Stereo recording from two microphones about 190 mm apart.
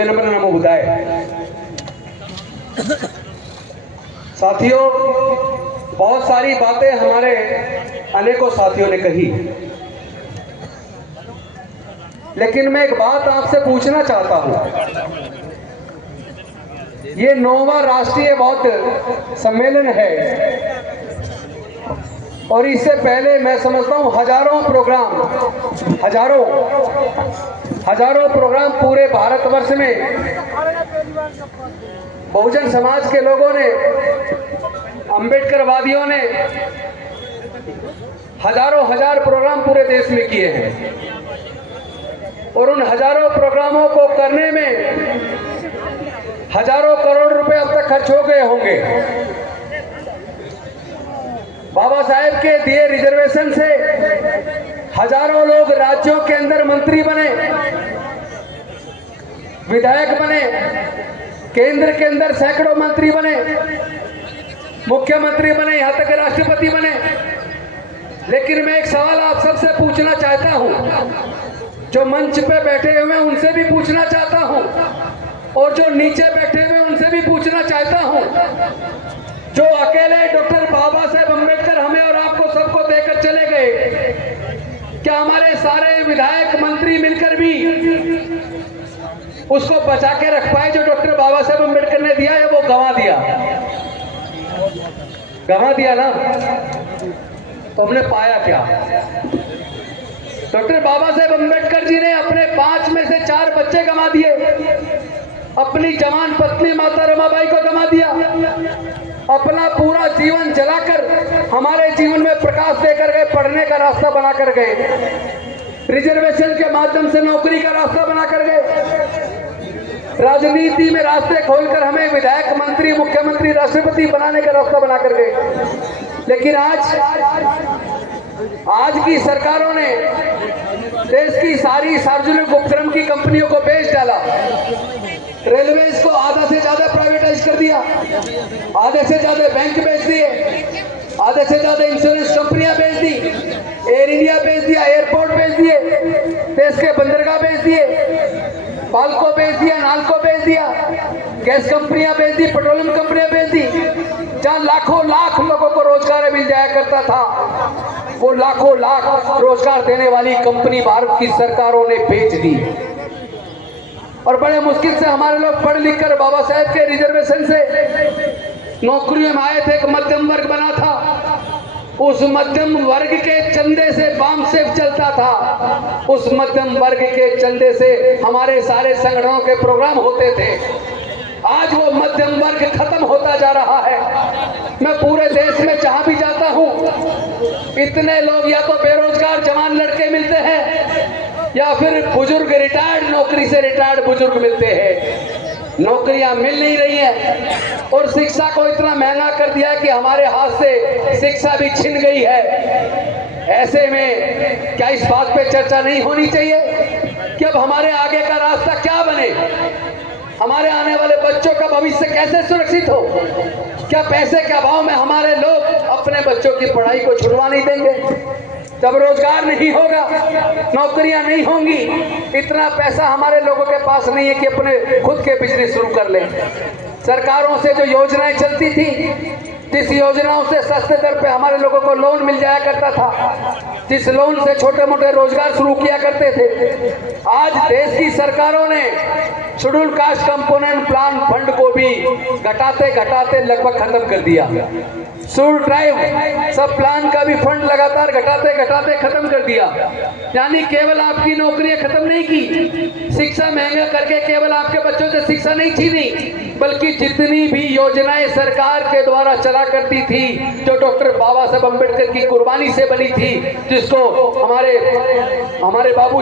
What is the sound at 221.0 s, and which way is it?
A man's voice, 60° right (ahead or behind).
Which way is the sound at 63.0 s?
65° right (ahead or behind).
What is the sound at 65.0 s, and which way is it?
A man's voice, 65° right (ahead or behind).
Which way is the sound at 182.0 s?
35° right (ahead or behind).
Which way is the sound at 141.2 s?
35° right (ahead or behind).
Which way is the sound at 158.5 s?
35° right (ahead or behind).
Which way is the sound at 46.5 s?
35° right (ahead or behind).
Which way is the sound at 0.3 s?
50° right (ahead or behind).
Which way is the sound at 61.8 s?
35° right (ahead or behind).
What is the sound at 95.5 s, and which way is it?
A man's voice, 45° right (ahead or behind).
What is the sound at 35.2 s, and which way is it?
A man's voice, 45° right (ahead or behind).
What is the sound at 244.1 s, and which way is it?
A man's voice, 40° right (ahead or behind).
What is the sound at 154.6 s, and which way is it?
A man's voice, 30° right (ahead or behind).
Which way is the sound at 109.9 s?
70° right (ahead or behind).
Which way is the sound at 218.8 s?
50° right (ahead or behind).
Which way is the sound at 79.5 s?
40° right (ahead or behind).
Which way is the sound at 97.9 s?
55° right (ahead or behind).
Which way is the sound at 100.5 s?
50° right (ahead or behind).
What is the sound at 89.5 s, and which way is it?
A man's voice, 40° right (ahead or behind).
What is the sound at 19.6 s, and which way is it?
A man's voice, 45° right (ahead or behind).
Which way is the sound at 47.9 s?
35° right (ahead or behind).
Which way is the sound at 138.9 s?
35° right (ahead or behind).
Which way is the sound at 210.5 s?
40° right (ahead or behind).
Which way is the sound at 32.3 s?
45° right (ahead or behind).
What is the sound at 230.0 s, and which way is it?
A man's voice, 40° right (ahead or behind).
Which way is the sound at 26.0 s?
45° right (ahead or behind).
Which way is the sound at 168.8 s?
35° right (ahead or behind).